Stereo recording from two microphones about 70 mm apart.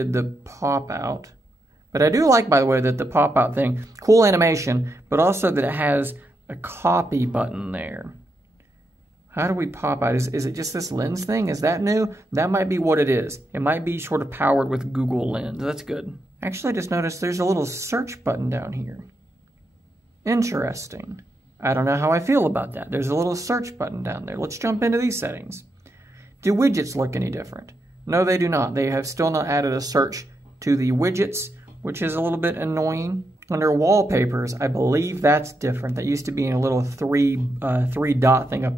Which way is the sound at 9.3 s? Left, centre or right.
Right.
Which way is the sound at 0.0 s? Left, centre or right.
Right.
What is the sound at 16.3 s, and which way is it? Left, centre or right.
Speech, right.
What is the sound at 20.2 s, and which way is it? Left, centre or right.
Speech, right.